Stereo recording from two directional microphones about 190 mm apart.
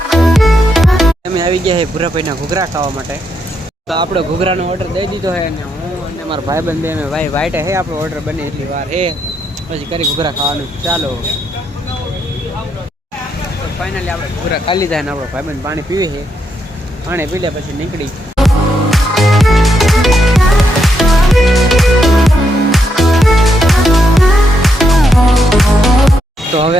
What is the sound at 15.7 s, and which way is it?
Speech, 20° right (ahead or behind).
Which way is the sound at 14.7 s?
30° left (ahead or behind).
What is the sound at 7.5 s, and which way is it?
Speech, 15° right (ahead or behind).